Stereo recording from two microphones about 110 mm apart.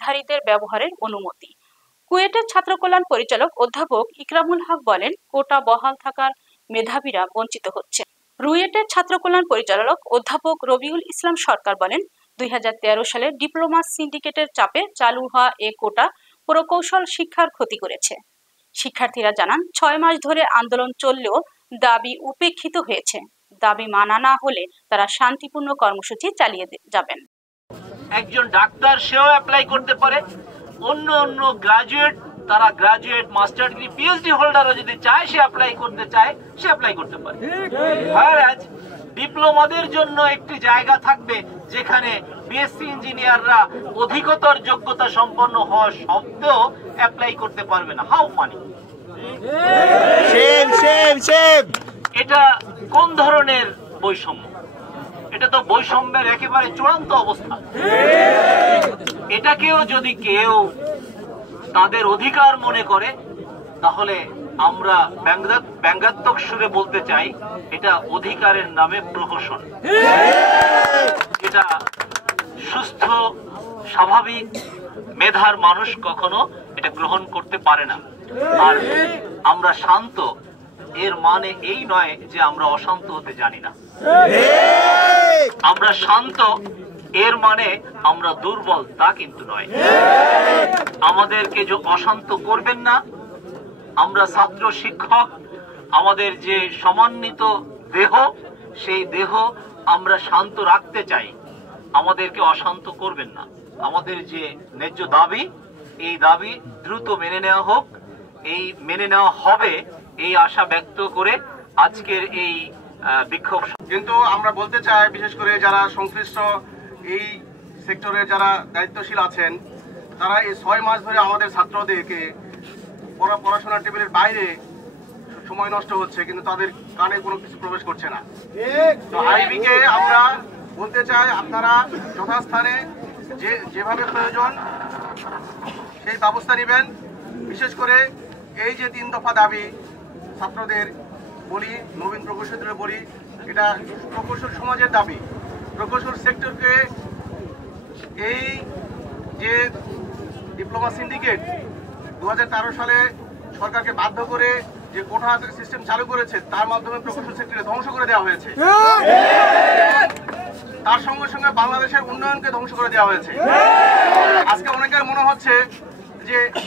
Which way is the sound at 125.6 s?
15° left (ahead or behind).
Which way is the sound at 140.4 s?
5° left (ahead or behind).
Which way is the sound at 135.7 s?
5° left (ahead or behind).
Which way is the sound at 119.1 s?
10° left (ahead or behind).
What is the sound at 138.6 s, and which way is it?
A man's voice, 5° left (ahead or behind).